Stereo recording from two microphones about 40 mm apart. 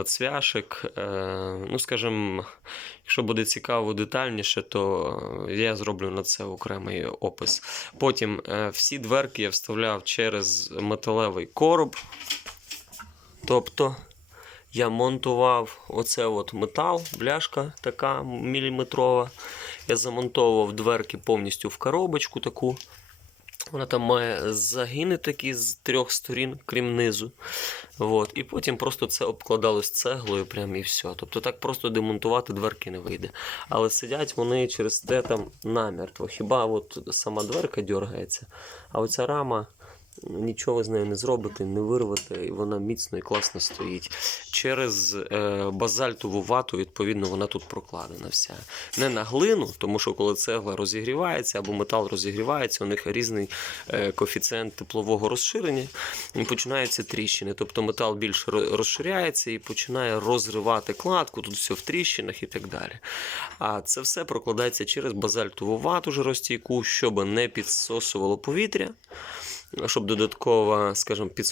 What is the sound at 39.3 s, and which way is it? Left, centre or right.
Speech, right.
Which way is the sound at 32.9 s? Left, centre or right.
Right.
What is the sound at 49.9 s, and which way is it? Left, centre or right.
Speech, right.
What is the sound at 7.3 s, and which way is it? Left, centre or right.
Speech, right.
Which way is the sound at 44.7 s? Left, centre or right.
Right.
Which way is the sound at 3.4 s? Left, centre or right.
Right.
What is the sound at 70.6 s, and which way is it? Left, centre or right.
Speech, right.